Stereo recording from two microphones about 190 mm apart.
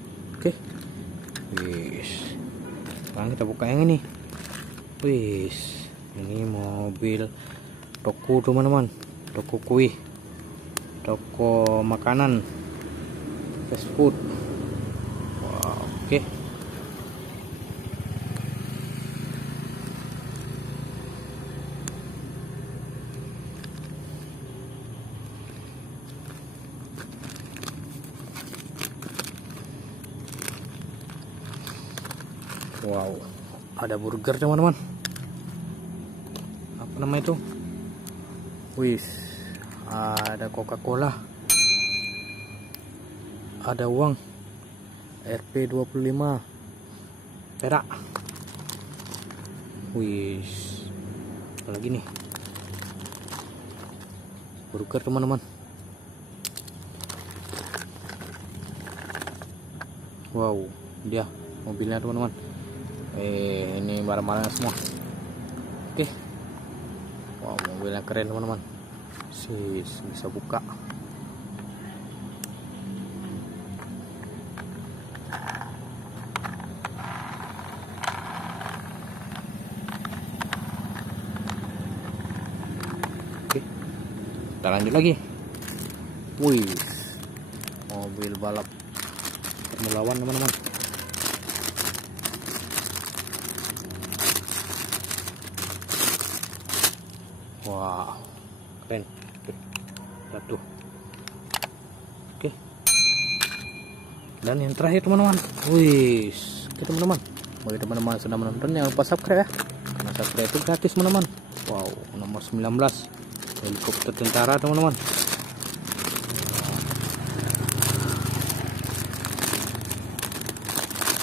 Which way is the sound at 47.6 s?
35° right (ahead or behind).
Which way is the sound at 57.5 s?
5° right (ahead or behind).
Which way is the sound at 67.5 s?
20° right (ahead or behind).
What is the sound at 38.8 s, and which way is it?
Speech, 15° right (ahead or behind).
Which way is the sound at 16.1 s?
40° right (ahead or behind).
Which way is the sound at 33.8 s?
20° right (ahead or behind).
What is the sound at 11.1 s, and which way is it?
Speech, 50° right (ahead or behind).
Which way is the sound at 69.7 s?
20° right (ahead or behind).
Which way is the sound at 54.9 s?
25° right (ahead or behind).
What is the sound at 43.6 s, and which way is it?
Speech, 25° right (ahead or behind).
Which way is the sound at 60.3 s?
40° right (ahead or behind).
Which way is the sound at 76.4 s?
5° right (ahead or behind).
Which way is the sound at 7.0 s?
35° right (ahead or behind).